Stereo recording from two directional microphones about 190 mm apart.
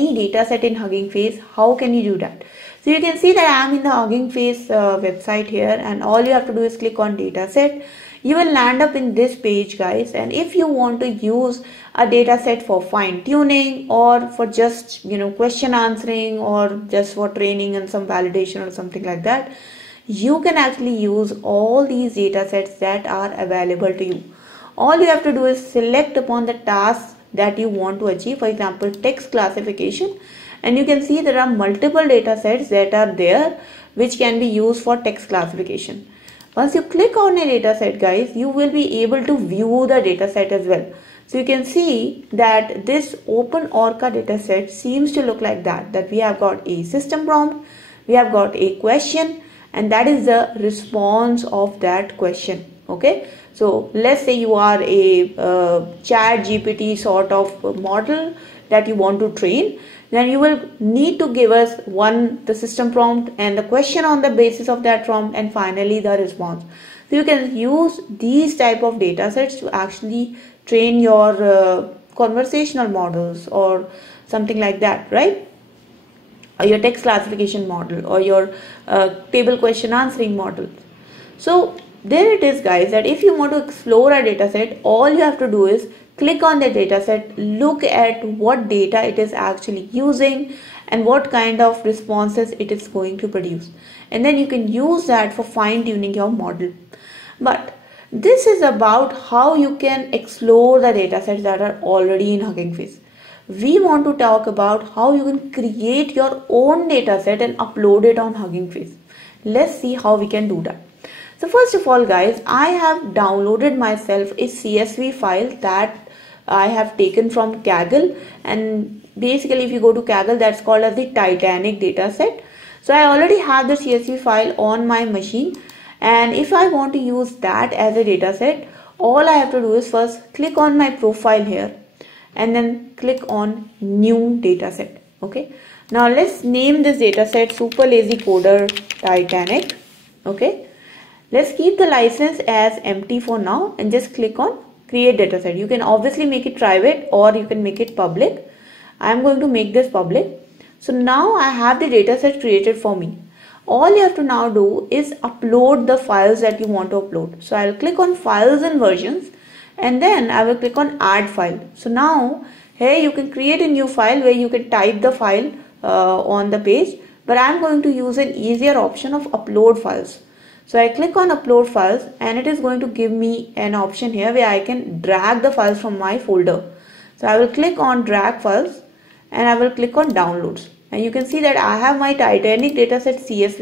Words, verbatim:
data set in Hugging Face. How can you do that? So you can see that I am in the Hugging Face uh, website here, and all you have to do is click on data set. You will land up in this page, guys, and if you want to use a data set for fine tuning or for just, you know, question answering or just for training and some validation or something like that, you can actually use all these data sets that are available to you. All you have to do is select upon the task that you want to achieve. For example, text classification, and you can see there are multiple data sets that are there which can be used for text classification. Once you click on a data set, guys, you will be able to view the data set as well. So you can see that this OpenOrca data set seems to look like that, that we have got a system prompt, we have got a question, and that is the response of that question. Okay, so let's say you are a uh, chat G P T sort of model that you want to train, then you will need to give us one, the system prompt and the question on the basis of that prompt, and finally the response. So you can use these type of data sets to actually train your uh, conversational models or something like that, right? Or your text classification model or your uh, table question answering model. So there it is, guys, that if you want to explore a data set, all you have to do is click on the data set, look at what data it is actually using and what kind of responses it is going to produce, and then you can use that for fine tuning your model. But this is about how you can explore the data sets that are already in Hugging Face. We want to talk about how you can create your own data set and upload it on Hugging Face. Let's see how we can do that. So first of all, guys, I have downloaded myself a C S V file that I have taken from Kaggle, and basically if you go to Kaggle, that's called as the Titanic data set. So I already have the C S V file on my machine, and if I want to use that as a data set, all I have to do is first click on my profile here and then click on new data set. Okay, now let's name this data set Super Lazy Coder Titanic. Okay, let's keep the license as empty for now and just click on create data set. You can obviously make it private or you can make it public. I am going to make this public. So now I have the data set created for me. All you have to now do is upload the files that you want to upload. So I'll click on files and versions, and then I will click on add file. So now here you can create a new file where you can type the file uh, on the page, but I'm going to use an easier option of upload files. So I click on upload files, and it is going to give me an option here where I can drag the files from my folder. So I will click on drag files and I will click on downloads, and you can see that I have my Titanic dataset C S V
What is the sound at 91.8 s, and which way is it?
A woman's voice, 15° right (ahead or behind).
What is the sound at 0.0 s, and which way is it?
A woman's voice, 15° right (ahead or behind).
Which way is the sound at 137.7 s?
20° right (ahead or behind).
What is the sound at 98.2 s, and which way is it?
A woman's voice, 15° right (ahead or behind).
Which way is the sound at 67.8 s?
50° right (ahead or behind).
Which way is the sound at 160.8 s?
15° right (ahead or behind).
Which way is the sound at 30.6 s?
15° right (ahead or behind).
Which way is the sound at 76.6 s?
10° right (ahead or behind).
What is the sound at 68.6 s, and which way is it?
Speech, 15° right (ahead or behind).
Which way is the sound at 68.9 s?
15° right (ahead or behind).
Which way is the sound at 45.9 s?
15° right (ahead or behind).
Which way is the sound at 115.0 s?
15° right (ahead or behind).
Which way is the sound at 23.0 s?
15° right (ahead or behind).